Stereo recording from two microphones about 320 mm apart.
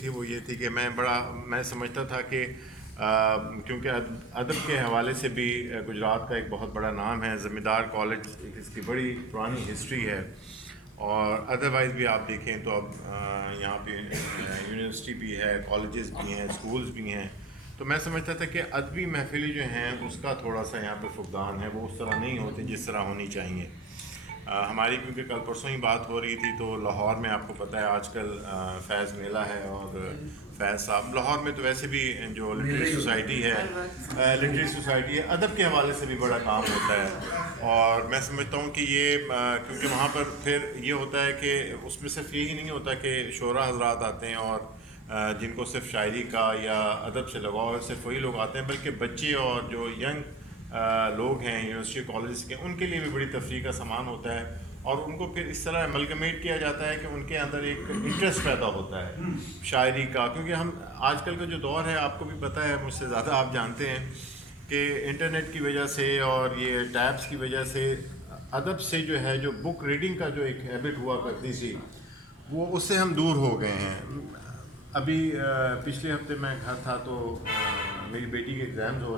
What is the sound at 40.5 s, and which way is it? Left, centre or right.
A man's voice, centre.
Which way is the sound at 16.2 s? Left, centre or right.
Centre.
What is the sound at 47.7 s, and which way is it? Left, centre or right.
A man's voice, centre.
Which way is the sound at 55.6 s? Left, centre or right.
Centre.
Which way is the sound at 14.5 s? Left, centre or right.
Right.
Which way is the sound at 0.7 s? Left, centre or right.
Centre.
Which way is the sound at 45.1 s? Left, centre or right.
Centre.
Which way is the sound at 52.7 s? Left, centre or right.
Centre.